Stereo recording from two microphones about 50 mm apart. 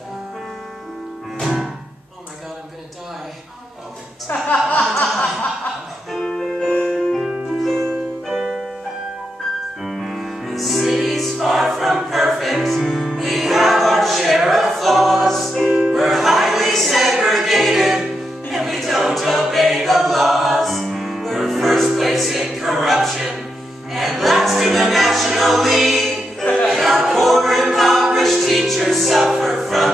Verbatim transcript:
Oh my God, I'm gonna die. Oh. The city's far from perfect. We have our share of flaws. We're highly segregated, and we don't obey the laws. We're first place in corruption, and last in the National League. And our poor impoverished teachers suffer from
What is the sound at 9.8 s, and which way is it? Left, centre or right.
Music, centre.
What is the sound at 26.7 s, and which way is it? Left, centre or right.
Choir, centre.